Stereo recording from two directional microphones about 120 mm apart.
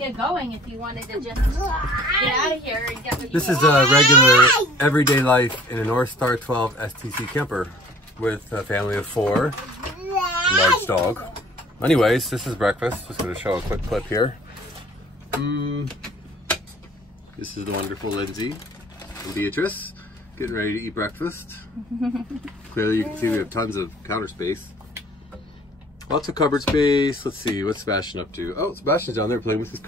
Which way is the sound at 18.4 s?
35° left (ahead or behind).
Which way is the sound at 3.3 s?
5° left (ahead or behind).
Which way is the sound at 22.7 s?
20° left (ahead or behind).